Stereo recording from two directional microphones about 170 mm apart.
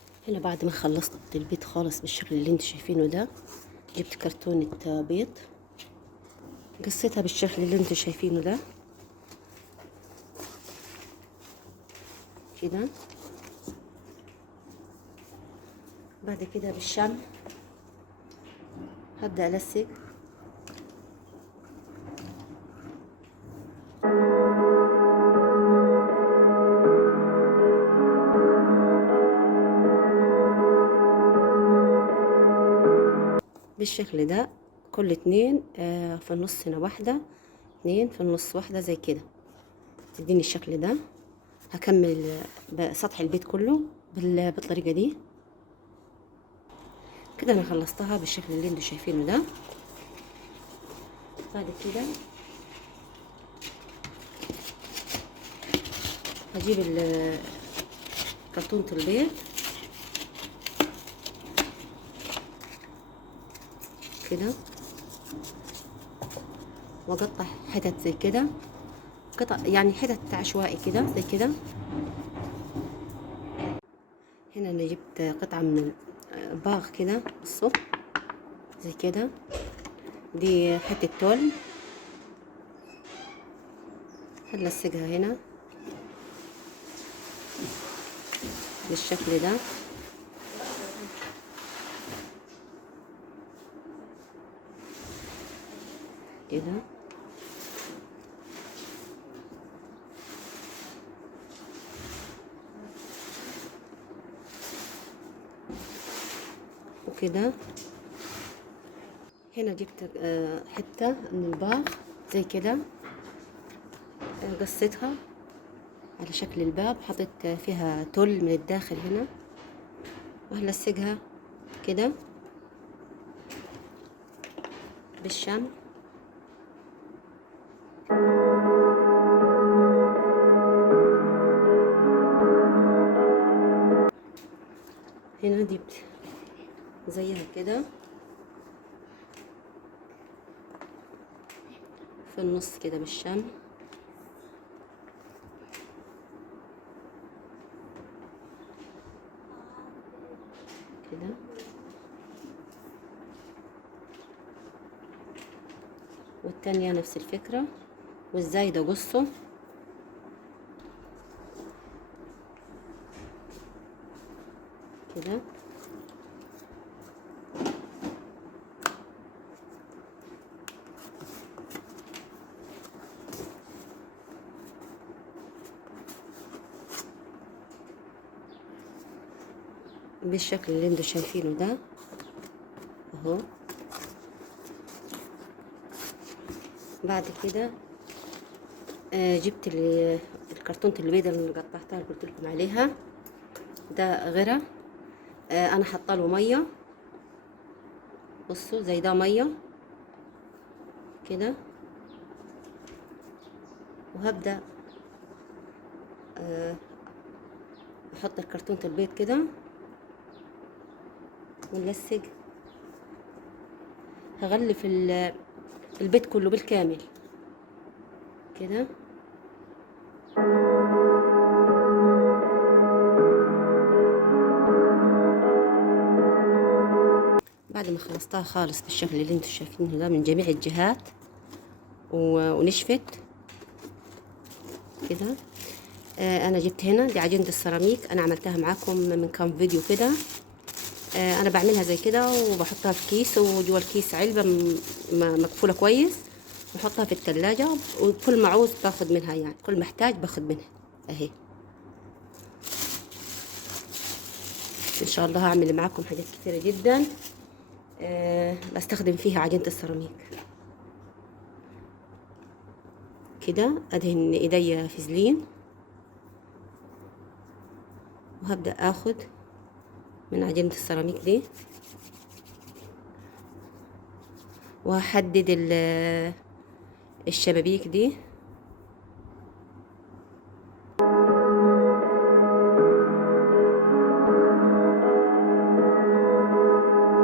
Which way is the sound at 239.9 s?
55° left (ahead or behind).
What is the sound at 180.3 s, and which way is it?
Speech, 65° left (ahead or behind).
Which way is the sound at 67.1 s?
60° left (ahead or behind).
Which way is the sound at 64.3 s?
70° left (ahead or behind).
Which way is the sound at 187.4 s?
75° left (ahead or behind).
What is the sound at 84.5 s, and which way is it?
A woman's voice, 65° left (ahead or behind).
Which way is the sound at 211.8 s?
55° left (ahead or behind).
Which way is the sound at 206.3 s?
70° left (ahead or behind).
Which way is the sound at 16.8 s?
80° left.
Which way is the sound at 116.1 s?
55° left (ahead or behind).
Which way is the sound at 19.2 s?
70° left (ahead or behind).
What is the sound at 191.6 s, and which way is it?
A woman's voice, 75° left (ahead or behind).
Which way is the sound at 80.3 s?
60° left (ahead or behind).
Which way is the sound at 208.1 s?
65° left (ahead or behind).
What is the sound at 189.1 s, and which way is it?
Speech, 65° left (ahead or behind).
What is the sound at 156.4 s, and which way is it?
A woman's voice, 60° left (ahead or behind).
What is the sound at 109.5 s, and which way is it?
A woman's voice, 60° left (ahead or behind).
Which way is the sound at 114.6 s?
70° left (ahead or behind).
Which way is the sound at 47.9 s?
60° left (ahead or behind).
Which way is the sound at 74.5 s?
55° left (ahead or behind).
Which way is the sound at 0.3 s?
40° left (ahead or behind).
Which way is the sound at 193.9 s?
75° left (ahead or behind).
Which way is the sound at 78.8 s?
60° left (ahead or behind).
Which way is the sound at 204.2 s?
65° left (ahead or behind).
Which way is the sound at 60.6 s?
35° left (ahead or behind).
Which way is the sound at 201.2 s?
70° left (ahead or behind).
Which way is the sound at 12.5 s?
70° left (ahead or behind).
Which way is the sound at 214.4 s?
55° left (ahead or behind).